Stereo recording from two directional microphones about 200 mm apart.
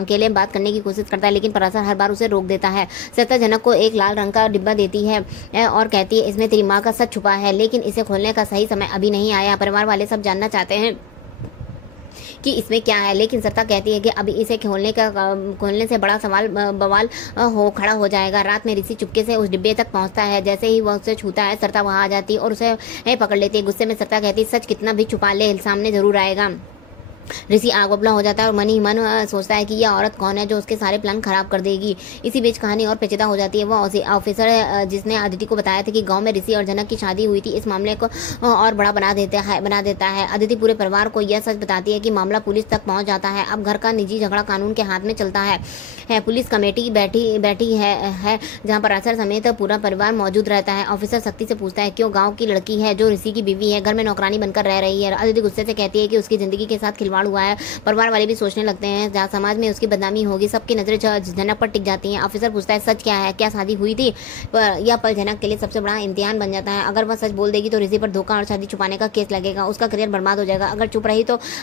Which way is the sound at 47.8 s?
45° left (ahead or behind).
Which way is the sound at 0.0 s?
50° left (ahead or behind).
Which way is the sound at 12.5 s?
45° left (ahead or behind).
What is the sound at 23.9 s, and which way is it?
Speech, 45° left (ahead or behind).